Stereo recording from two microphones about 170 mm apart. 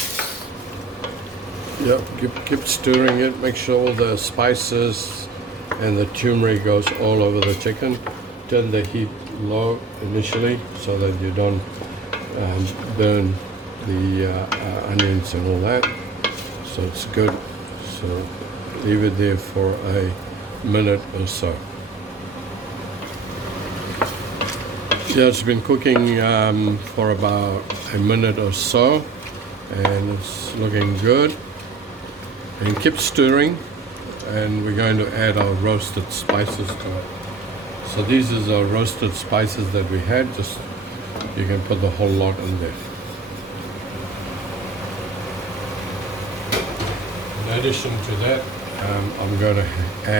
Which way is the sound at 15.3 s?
65° right (ahead or behind).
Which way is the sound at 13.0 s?
55° right (ahead or behind).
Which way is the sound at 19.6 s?
75° right (ahead or behind).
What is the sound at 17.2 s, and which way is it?
Speech, 75° right (ahead or behind).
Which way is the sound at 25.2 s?
70° right (ahead or behind).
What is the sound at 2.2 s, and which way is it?
Speech, 60° right (ahead or behind).